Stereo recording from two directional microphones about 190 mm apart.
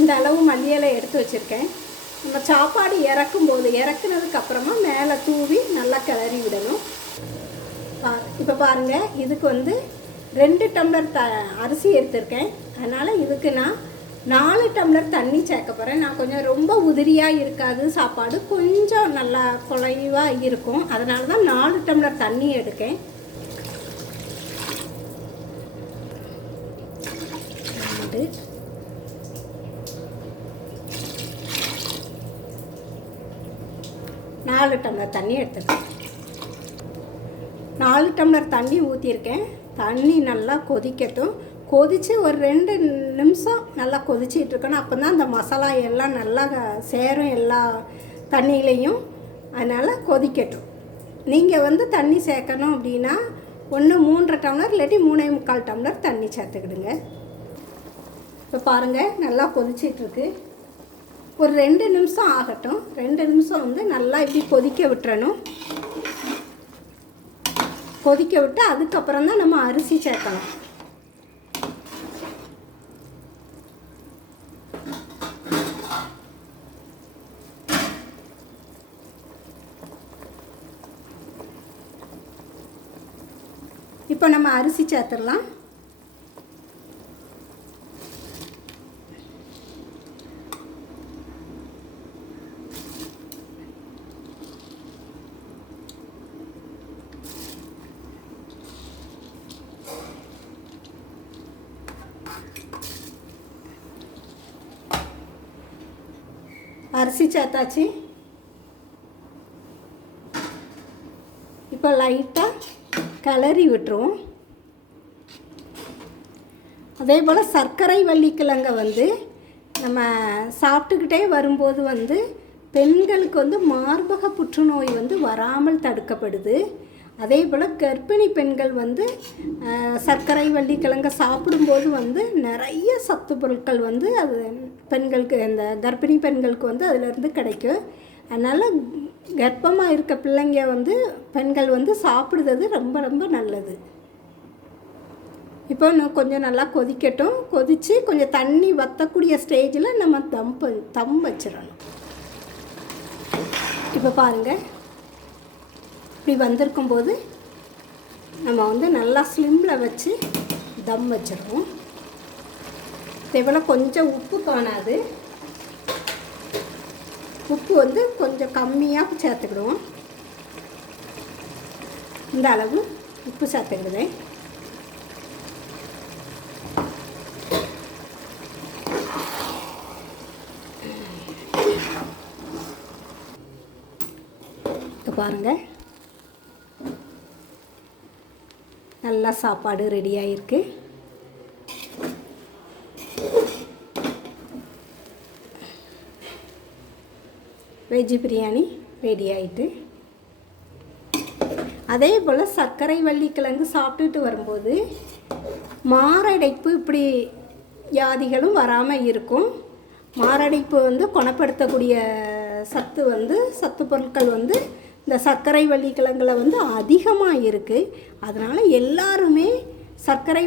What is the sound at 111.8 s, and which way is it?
Speech, 45° left (ahead or behind).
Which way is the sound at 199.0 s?
45° left (ahead or behind).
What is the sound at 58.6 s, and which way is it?
A woman's voice, 45° left (ahead or behind).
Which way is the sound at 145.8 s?
45° left (ahead or behind).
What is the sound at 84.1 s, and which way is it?
A woman's voice, 45° left (ahead or behind).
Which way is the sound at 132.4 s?
45° left (ahead or behind).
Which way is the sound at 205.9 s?
45° left (ahead or behind).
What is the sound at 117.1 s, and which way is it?
Speech, 45° left (ahead or behind).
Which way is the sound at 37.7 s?
45° left (ahead or behind).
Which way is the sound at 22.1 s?
45° left (ahead or behind).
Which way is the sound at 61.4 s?
45° left (ahead or behind).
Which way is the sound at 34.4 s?
45° left (ahead or behind).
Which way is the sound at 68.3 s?
45° left (ahead or behind).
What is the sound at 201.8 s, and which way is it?
A woman's voice, 50° left (ahead or behind).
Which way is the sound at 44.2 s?
45° left (ahead or behind).